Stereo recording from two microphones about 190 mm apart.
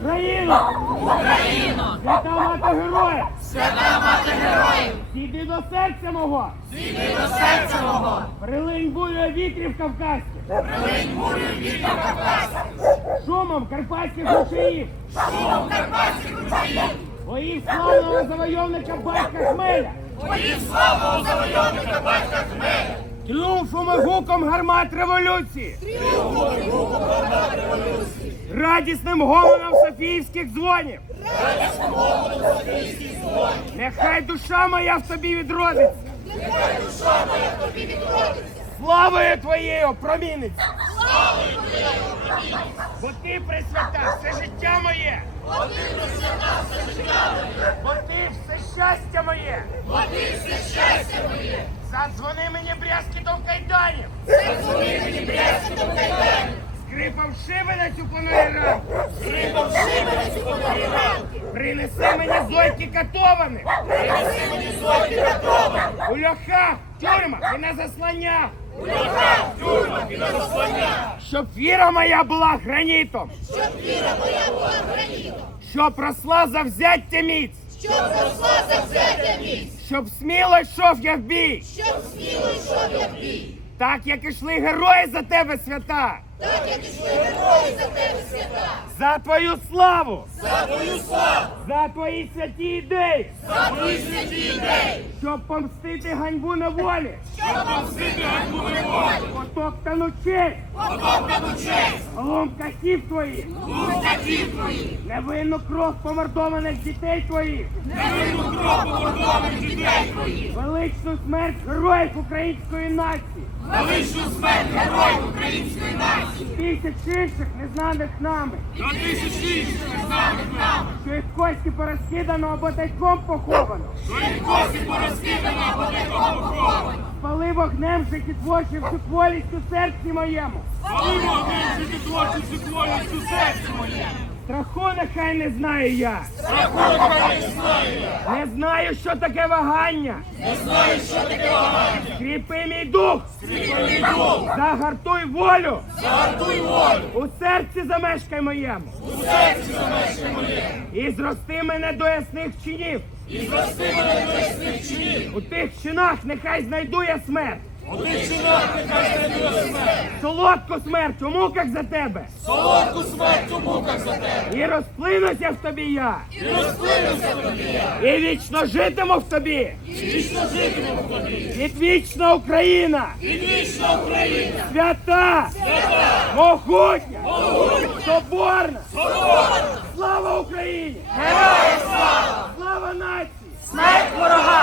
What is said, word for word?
Україно! Україно! Свята мати героїв! Свята мати героїв! Зійди до серця мого! Зійди до серця мого! Прилинь бурю вітрів кавказьких! Прилинь бурю вітрів кавказьких! Шумом карпатських ручаїв! Шумом карпатських ручаїв! Боїв славного завойовника батька Хмеля! Боїв славного завойовника батька Хмеля! Тріумфом і гуком гармат революції! Тріумфом і гуком гармат революції! Радісним гомоном Софіївських дзвонів! Радісним гомоном Софіївських дзвонів! Нехай душа моя в тобі відродиться! Нехай душа моя в тобі відродиться! Славою твоєю проміниться! Славою твоєю проміниться! Бо ти, Пресвята, все життя моє! Бо ти, Пресвята, все життя моє! Бо ти все щастя моє! Бо ти все щастя моє! Задзвони мені брязкітом кайданів! Задзвони мені брязкітом кайданів! Скрипом шибенець у понурі ранки! Скрипом шибенець у понурі ранки! Принеси мені зойки катованих! Принеси мені зойки катованих! У льохах, тюрмах і на засланнях! У льохах, тюрмах і на засланнях! Щоб віра моя була гранітом! Щоб віра моя була гранітом! Щоб росла завзяття міць! Щоб росла завзяття міць! Щоб сміло йшов я в бій! Щоб сміло йшов я в бій! Так, як ішли герої за тебе, свята! Так, як ішли герої за тебе, свята! За твою славу! За твою славу! За твої святі ідеї! За твої святі ідеї! Щоб помстити ганьбу неволі! Щоб помстити ганьбу неволі! Потоптану честь! Потоптану честь! Глум катів твоїх! Глум катів твоїх! Невинну кров помордованих дітей твоїх! Невинну кров помордованих дітей твоїх! Величну смерть героїв української нації! Величну смерть героїв української нації! Тисяч інших незнаних нами! До тисяч інших незнаних нами! Що їх кості порозкидано або тайком поховано! Що їх кості порозкидано або тайком поховано! Спали вогнем життєтворчі всю кволість у серці моєму! Спали вогнем життєтворчі всю кволість у серці моєму! Страху нехай не знаю я! Страху нехай не знаю я! Не знаю, що таке вагання! Не знаю, що таке вагання! Скріпи мій дух! Скріпи мій дух! Загартуй волю! Загартуй волю! У серці замешкай моєму! У серці замешкай моєму! І зрости мене до ясних чинів! І зрости мене до ясних чинів! У тих чинах нехай знайду я смерть! У тих чинах нехай знайду я смерть! Солодку смерть у муках за тебе! Солодку смерть у муках за тебе! І розплинуся в тобі я! І розплинуся в тобі я! І вічно житиму в тобі! І вічно житиму в тобі! Відвічна Україна! Відвічна Україна! Свята! Свята! Могутня! Могутня! Соборна! Соборна! Слава Україні! Героям слава! Слава нації! Смерть ворогам!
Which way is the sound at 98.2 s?
5° left (ahead or behind).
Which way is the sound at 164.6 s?
5° left (ahead or behind).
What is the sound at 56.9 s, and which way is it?
A man's voice, 50° left (ahead or behind).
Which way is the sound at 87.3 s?
25° right (ahead or behind).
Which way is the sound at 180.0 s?
15° right (ahead or behind).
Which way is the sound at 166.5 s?
20° left (ahead or behind).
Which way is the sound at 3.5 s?
Centre (ahead or behind).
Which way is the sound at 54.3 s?
50° left (ahead or behind).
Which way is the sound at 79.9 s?
15° left (ahead or behind).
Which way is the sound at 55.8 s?
55° left (ahead or behind).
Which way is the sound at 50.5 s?
55° left (ahead or behind).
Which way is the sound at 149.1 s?
25° left (ahead or behind).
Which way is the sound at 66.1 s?
55° left (ahead or behind).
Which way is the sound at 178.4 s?
Centre (ahead or behind).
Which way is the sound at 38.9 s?
5° left (ahead or behind).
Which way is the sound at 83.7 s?
10° left (ahead or behind).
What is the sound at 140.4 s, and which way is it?
Speech, 25° left (ahead or behind).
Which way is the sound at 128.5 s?
5° left (ahead or behind).